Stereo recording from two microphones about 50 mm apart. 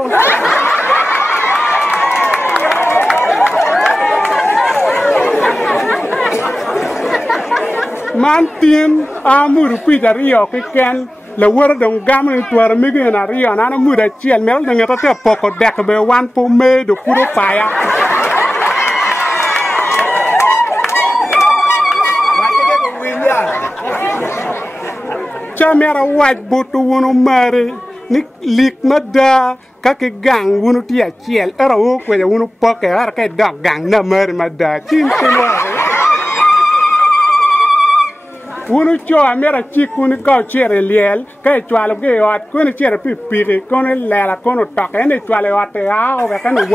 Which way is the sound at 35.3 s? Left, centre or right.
Left.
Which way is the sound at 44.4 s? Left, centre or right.
Left.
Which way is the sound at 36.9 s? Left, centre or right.
Left.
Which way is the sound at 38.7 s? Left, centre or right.
Left.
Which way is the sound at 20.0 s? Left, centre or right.
Left.